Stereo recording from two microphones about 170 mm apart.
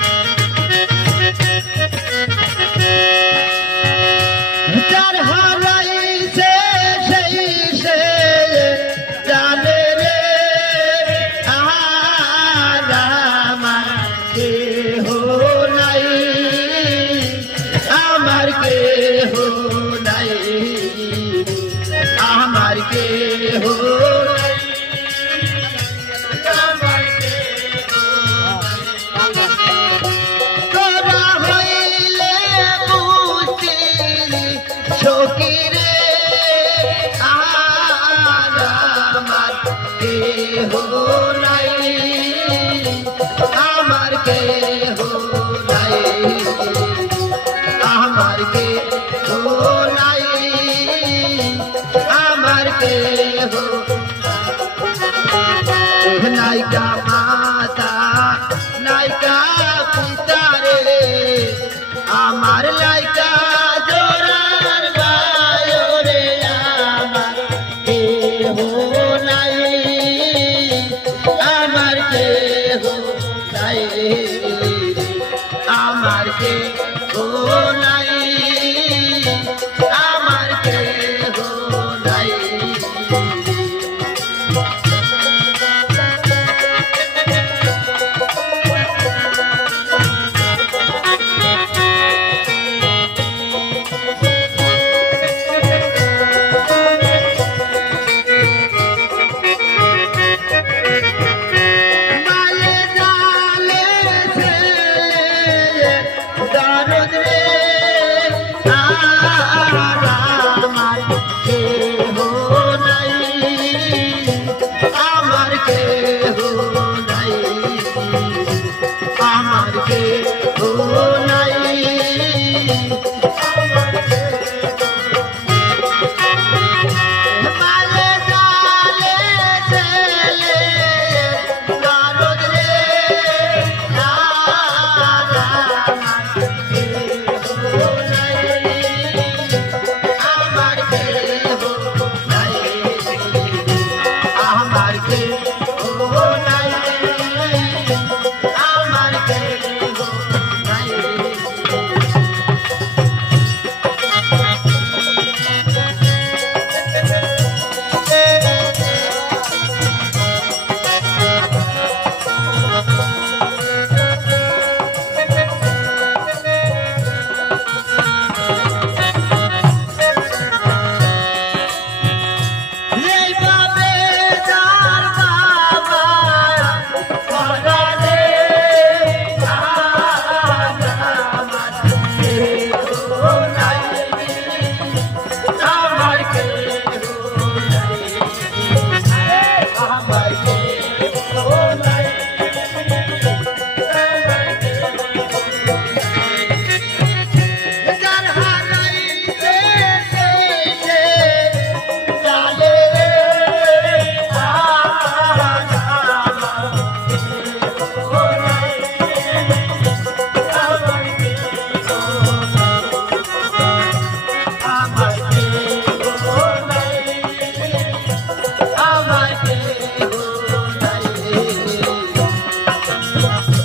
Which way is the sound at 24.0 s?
55° right (ahead or behind).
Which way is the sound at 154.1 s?
5° right (ahead or behind).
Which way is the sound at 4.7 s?
55° right (ahead or behind).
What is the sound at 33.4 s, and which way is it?
Music, 40° right (ahead or behind).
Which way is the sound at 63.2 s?
45° right (ahead or behind).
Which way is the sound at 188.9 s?
10° left (ahead or behind).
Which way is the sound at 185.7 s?
10° right (ahead or behind).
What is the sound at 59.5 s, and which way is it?
Music, 50° right (ahead or behind).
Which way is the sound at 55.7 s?
15° right (ahead or behind).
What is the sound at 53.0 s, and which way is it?
Music, 15° right (ahead or behind).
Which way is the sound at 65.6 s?
Centre (ahead or behind).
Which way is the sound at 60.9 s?
45° right (ahead or behind).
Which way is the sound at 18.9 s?
55° right (ahead or behind).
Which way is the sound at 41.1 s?
55° right (ahead or behind).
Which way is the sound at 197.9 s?
75° left (ahead or behind).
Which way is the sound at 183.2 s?
10° right (ahead or behind).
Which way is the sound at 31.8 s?
45° right (ahead or behind).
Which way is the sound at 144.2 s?
15° right (ahead or behind).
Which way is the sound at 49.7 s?
55° right (ahead or behind).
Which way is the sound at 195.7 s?
70° left (ahead or behind).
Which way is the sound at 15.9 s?
55° right (ahead or behind).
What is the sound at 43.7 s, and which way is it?
Music, 55° right (ahead or behind).